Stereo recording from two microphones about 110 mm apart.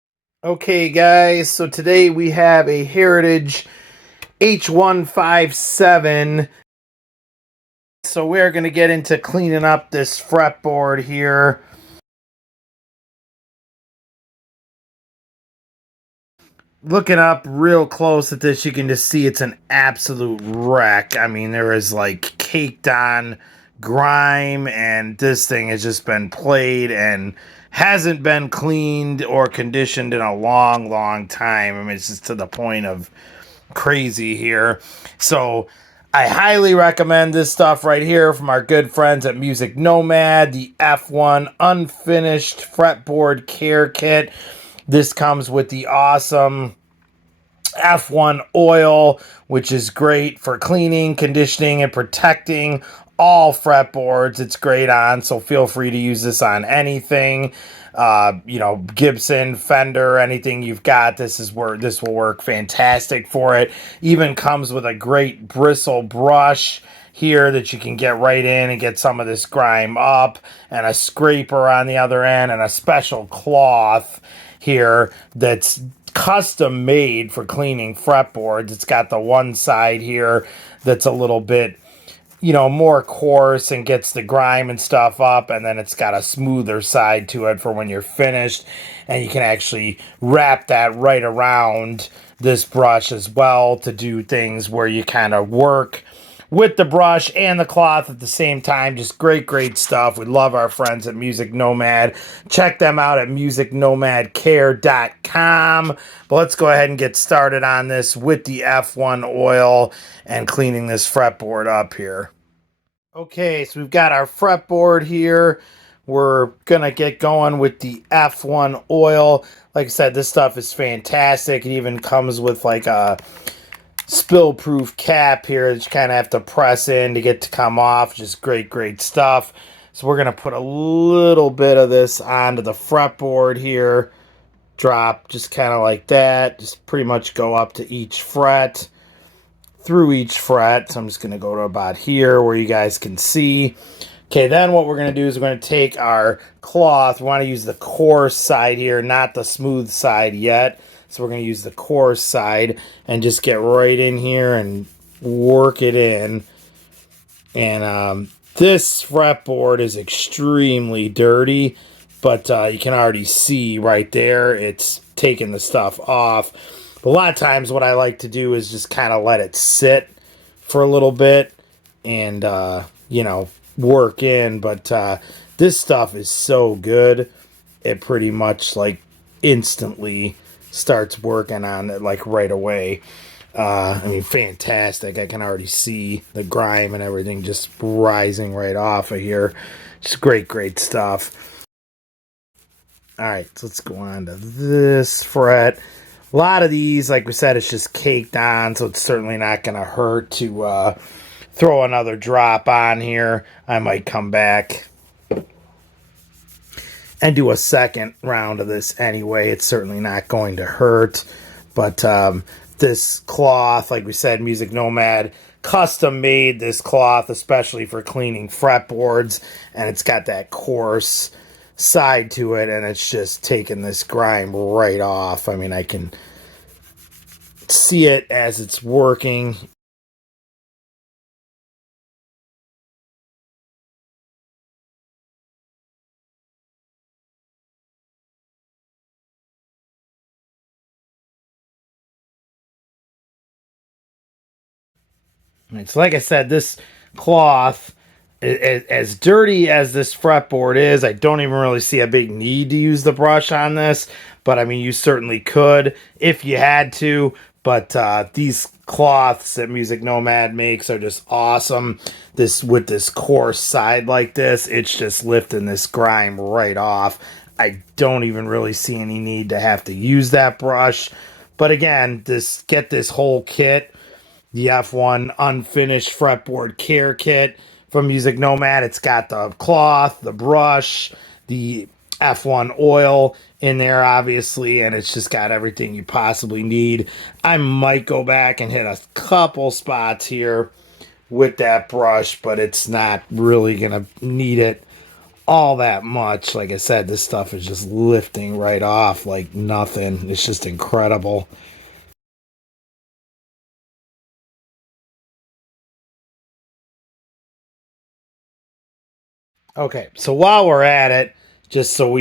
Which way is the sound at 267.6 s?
30° left (ahead or behind).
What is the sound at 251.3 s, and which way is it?
Speech, 5° right (ahead or behind).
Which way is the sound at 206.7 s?
25° left (ahead or behind).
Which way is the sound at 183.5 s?
25° left (ahead or behind).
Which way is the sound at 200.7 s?
35° left (ahead or behind).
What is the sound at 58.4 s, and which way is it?
Speech, 25° right (ahead or behind).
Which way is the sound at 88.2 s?
25° right (ahead or behind).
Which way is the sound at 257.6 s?
20° left (ahead or behind).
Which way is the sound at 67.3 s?
15° right (ahead or behind).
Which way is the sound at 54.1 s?
10° right (ahead or behind).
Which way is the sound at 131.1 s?
15° left (ahead or behind).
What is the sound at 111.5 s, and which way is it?
Speech, 10° right (ahead or behind).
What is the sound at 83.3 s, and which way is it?
Speech, 10° right (ahead or behind).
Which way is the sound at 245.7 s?
15° left (ahead or behind).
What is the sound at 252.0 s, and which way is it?
Speech, 30° left (ahead or behind).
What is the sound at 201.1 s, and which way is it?
Speech, 20° left (ahead or behind).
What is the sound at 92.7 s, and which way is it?
Speech, 10° right (ahead or behind).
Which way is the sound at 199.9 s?
40° left (ahead or behind).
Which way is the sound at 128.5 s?
20° left (ahead or behind).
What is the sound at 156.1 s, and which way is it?
Speech, 45° left (ahead or behind).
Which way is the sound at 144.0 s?
50° left (ahead or behind).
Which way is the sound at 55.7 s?
20° right (ahead or behind).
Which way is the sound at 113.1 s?
35° left (ahead or behind).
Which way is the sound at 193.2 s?
30° left (ahead or behind).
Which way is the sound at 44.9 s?
20° right (ahead or behind).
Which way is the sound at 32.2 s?
5° right (ahead or behind).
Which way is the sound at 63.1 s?
20° right (ahead or behind).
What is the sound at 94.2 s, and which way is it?
Speech, 40° right (ahead or behind).